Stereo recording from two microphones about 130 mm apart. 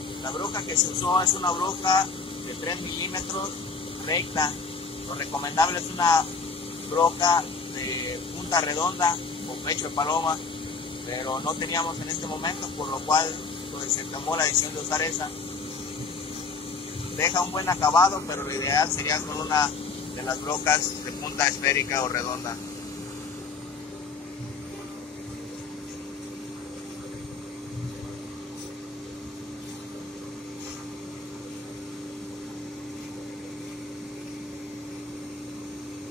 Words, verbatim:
La broca que se usó es una broca de tres milímetros recta. Lo recomendable es una broca de punta redonda con pecho de paloma, pero no teníamos en este momento, por lo cual pues, se tomó la decisión de usar esa. Deja un buen acabado, pero lo ideal sería con una de las brocas de punta esférica o redonda.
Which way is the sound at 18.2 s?
25° left (ahead or behind).